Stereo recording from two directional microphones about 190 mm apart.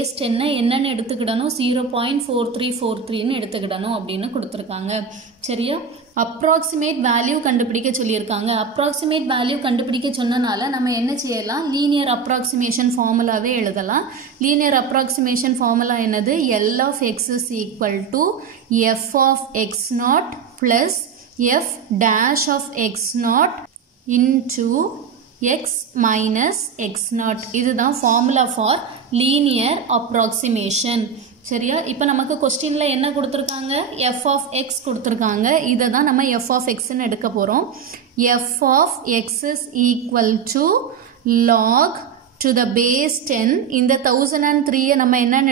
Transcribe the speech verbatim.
Ten என்னன்னு எடுத்துக்கிடணும் zero point four three four த்ரீன்னு எடுத்துக்கிடணும் அப்படின்னு கொடுத்துருக்காங்க. சரியா? அப்ராக்சிமேட் வேல்யூ கண்டுபிடிக்க சொல்லியிருக்காங்க. அப்ராக்சிமேட் வேல்யூ கண்டுபிடிக்க சொன்னனால நம்ம என்ன செய்யலாம், லீனியர் அப்ராக்சிமேஷன் ஃபார்முலாவே எழுதலாம். லீனியர் அப்ராக்சிமேஷன் ஃபார்முலா என்னது, L of X is equal to F of X not plus F dash of X not into X minus X not. இதுதான் ஃபார்முலா ஃபார் லீனியர் அப்ராக்சிமேஷன். சரியா? இப்போ நமக்கு கொஸ்டின்ல என்ன கொடுத்துருக்காங்க, எஃப் ஆஃப் எக்ஸ் கொடுத்துருக்காங்க. இதை தான் நம்ம எஃப் ஆஃப் எக்ஸ்ன்னு எடுக்க போகிறோம். F of X is equal to log to the base ten. இந்த தௌசண்ட் அண்ட் த்ரீயை நம்ம என்ன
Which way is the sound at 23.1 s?
45° right (ahead or behind).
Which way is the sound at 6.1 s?
45° right (ahead or behind).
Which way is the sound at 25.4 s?
40° right (ahead or behind).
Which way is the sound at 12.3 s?
45° right (ahead or behind).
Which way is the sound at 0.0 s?
30° right (ahead or behind).